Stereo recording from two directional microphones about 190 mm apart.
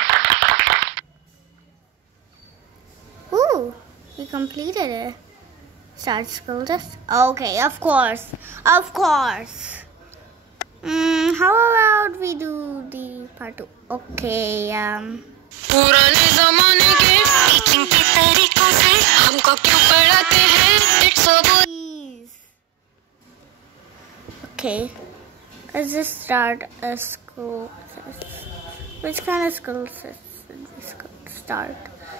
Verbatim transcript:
Ooh, we completed it. Start school test. Okay, of course, of course. Mm, how about we do the part two? Okay. Um. पुराने ज़माने के teaching के तरीकों से हमको क्यों पढ़ाते हैं? It's so good. Okay, let's just start a school test. Which kind of school test should we start?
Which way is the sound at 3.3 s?
20° right (ahead or behind).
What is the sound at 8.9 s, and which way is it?
A child's voice, centre (ahead or behind).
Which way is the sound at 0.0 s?
70° right (ahead or behind).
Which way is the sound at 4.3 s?
20° right (ahead or behind).